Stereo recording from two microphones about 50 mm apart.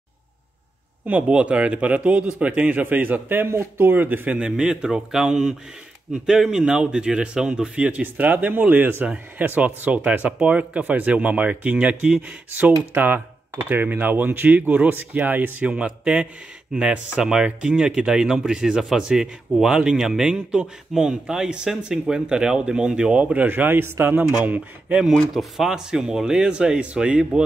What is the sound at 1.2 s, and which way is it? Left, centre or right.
Speech, right.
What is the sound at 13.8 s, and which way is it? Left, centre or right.
Speech, right.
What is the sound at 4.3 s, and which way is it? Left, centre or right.
Speech, centre.